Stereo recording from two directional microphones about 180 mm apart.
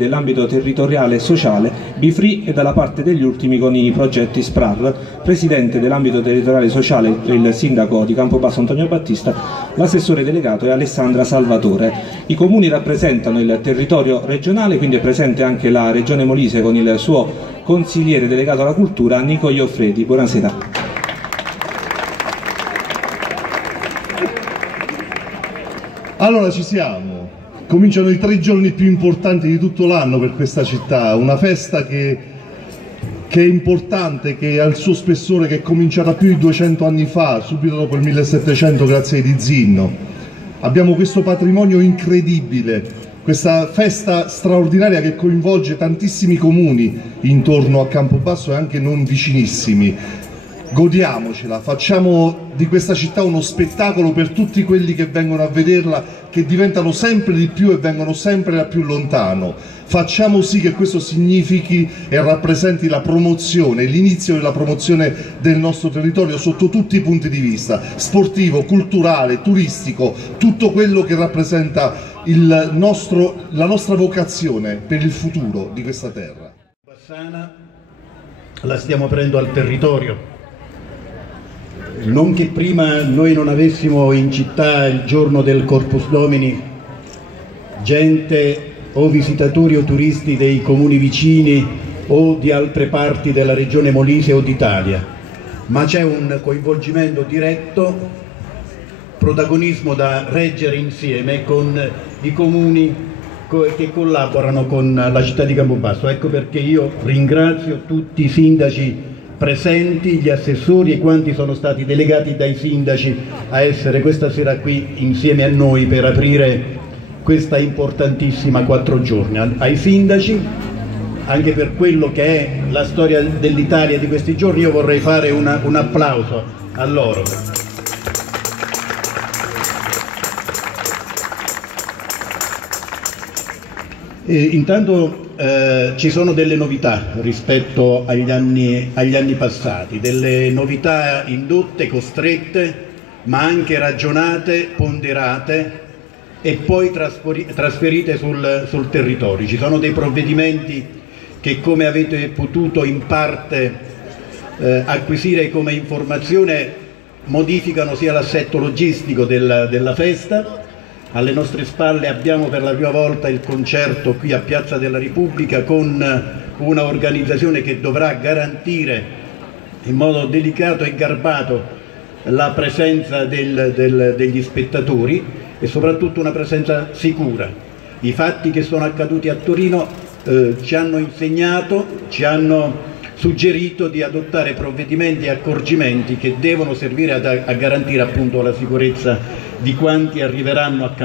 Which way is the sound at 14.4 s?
25° right (ahead or behind).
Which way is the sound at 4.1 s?
25° right (ahead or behind).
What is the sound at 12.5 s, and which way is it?
A man's voice, 25° right (ahead or behind).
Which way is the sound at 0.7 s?
25° right (ahead or behind).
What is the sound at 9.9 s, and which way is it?
A man's voice, 25° right (ahead or behind).